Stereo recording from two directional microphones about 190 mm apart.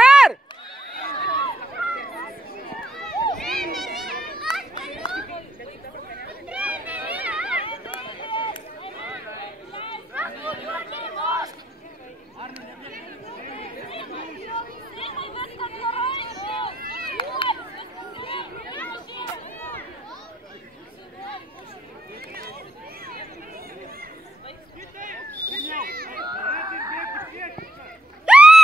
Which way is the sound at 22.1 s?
55° right (ahead or behind).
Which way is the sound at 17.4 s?
25° left (ahead or behind).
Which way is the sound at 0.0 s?
5° right (ahead or behind).